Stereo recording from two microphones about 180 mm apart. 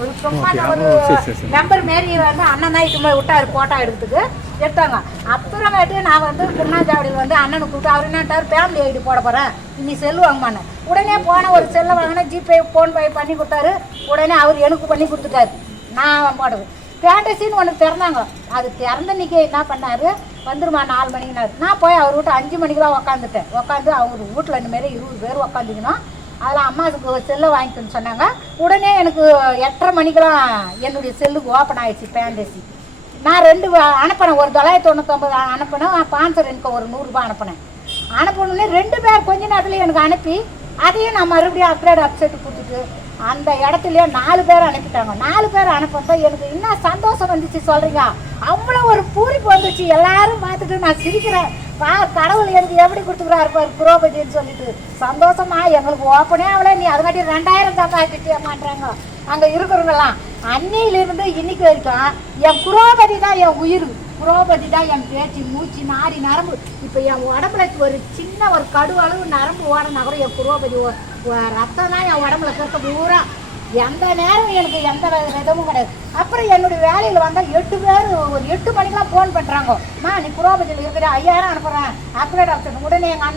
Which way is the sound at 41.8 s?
5° right (ahead or behind).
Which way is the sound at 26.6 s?
5° right (ahead or behind).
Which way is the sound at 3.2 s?
5° left (ahead or behind).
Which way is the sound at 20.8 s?
5° right (ahead or behind).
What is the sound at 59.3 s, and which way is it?
A woman's voice, 5° right (ahead or behind).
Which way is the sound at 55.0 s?
5° right (ahead or behind).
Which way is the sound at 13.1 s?
5° right (ahead or behind).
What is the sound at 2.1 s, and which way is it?
A woman's voice, 20° right (ahead or behind).